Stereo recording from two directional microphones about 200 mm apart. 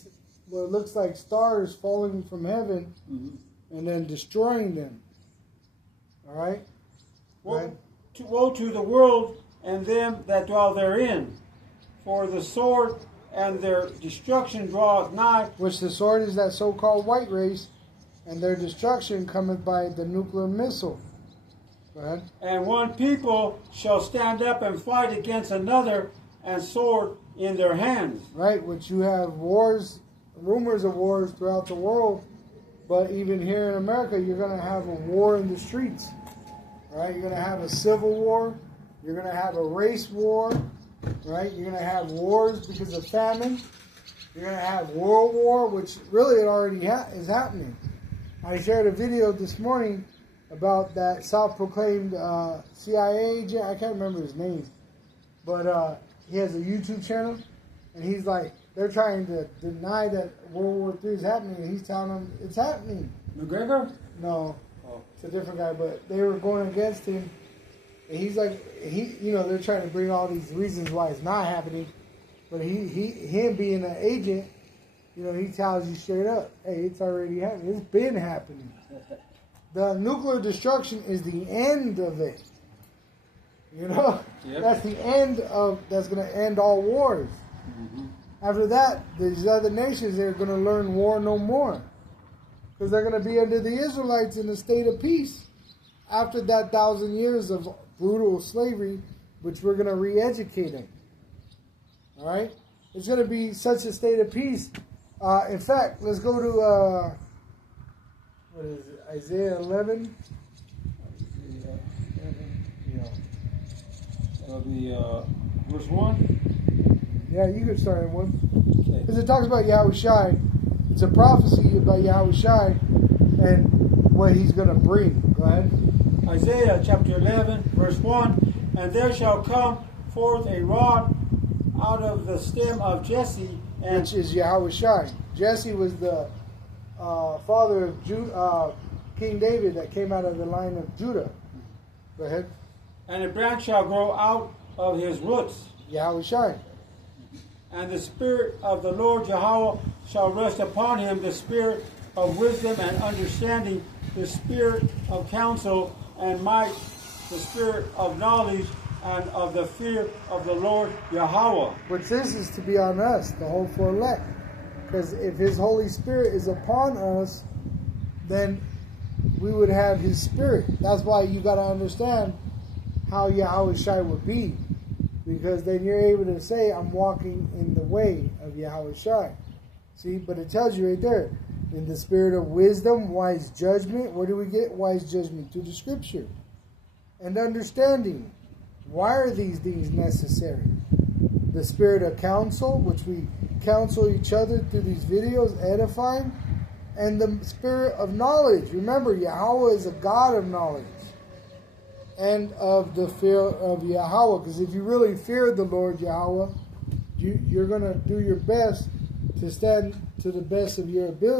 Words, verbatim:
what looks like stars falling from heaven mm-hmm. and then destroying them. All right? Woe, right? To, woe to the world and them that dwell therein, for the sword and their destruction draweth nigh. Which the sword is that so-called white race, and their destruction cometh by the nuclear missile. Go ahead. And one people shall stand up and fight against another, and sword in their hands. Right, which you have wars, rumors of wars throughout the world, but even here in America, you're going to have a war in the streets. Right, you're going to have a civil war. You're going to have a race war. Right, you're going to have wars because of famine. You're going to have world war, which really it already ha is happening. I shared a video this morning about that self-proclaimed uh, C I A agent. I can't remember his name, but uh, he has a YouTube channel, and he's like, they're trying to deny that World War Three is happening, and he's telling them it's happening. McGregor? No, oh. It's a different guy, but they were going against him, and he's like, he, you know, they're trying to bring all these reasons why it's not happening, but he, he, him being an agent, you know, he tells you straight up, hey, it's already happening. It's been happening. The nuclear destruction is the end of it. You know? Yep. That's the end of, that's going to end all wars. Mm-hmm. After that, these other nations, they're going to learn war no more. Because they're going to be under the Israelites in a state of peace. After that thousand years of brutal slavery, which we're going to re-educate them. All right? It's going to be such a state of peace. Uh, in fact, let's go to, uh, what is it, Isaiah eleven? Isaiah eleven, yeah. That'll be uh, verse one? Yeah, you can start at one. Because okay. It talks about Yahushai. It's a prophecy about Yahushai and what he's going to bring. Go ahead. Isaiah chapter eleven, verse one. And there shall come forth a rod out of the stem of Jesse, and which is Yahushai. Jesse was the uh, father of Ju uh, King David that came out of the line of Judah. Go ahead. And a branch shall grow out of his roots. Yahushai. And the Spirit of the Lord Yahweh shall rest upon him, the Spirit of wisdom and understanding, the Spirit of counsel and might, the Spirit of knowledge, and of the fear of the Lord Yahweh. Which this is to be on us, the hopeful elect. Because if his Holy Spirit is upon us, then we would have his Spirit. That's why you got to understand how Yahushai would be. Because then you're able to say, I'm walking in the way of Yahushai. See, but it tells you right there, in the spirit of wisdom, wise judgment. Where do we get wise judgment? Through the Scripture. And understanding. Why are these things necessary? The spirit of counsel, which we counsel each other through these videos, edifying. And the spirit of knowledge. Remember, Yahweh is a God of knowledge. And of the fear of Yahweh. Because if you really fear the Lord Yahweh, you, you're going to do your best to stand to the best of your ability.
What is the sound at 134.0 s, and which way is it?
Speech, 20° left (ahead or behind).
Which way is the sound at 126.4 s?
25° right (ahead or behind).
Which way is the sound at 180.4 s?
15° left (ahead or behind).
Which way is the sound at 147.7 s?
25° right (ahead or behind).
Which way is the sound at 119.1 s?
20° left (ahead or behind).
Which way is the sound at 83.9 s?
20° left (ahead or behind).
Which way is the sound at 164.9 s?
15° left (ahead or behind).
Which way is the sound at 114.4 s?
25° right (ahead or behind).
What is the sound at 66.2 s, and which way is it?
Speech, 20° left (ahead or behind).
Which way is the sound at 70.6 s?
10° left (ahead or behind).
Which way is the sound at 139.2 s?
15° left (ahead or behind).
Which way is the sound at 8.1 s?
25° right (ahead or behind).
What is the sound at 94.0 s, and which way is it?
A man's voice, 20° left (ahead or behind).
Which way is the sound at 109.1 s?
10° left (ahead or behind).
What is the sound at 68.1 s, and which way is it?
Speech, 20° left (ahead or behind).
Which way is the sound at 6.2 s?
20° left (ahead or behind).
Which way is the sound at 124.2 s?
20° left (ahead or behind).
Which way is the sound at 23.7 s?
25° right (ahead or behind).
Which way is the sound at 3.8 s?
25° left (ahead or behind).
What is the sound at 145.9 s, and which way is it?
Speech, 20° left (ahead or behind).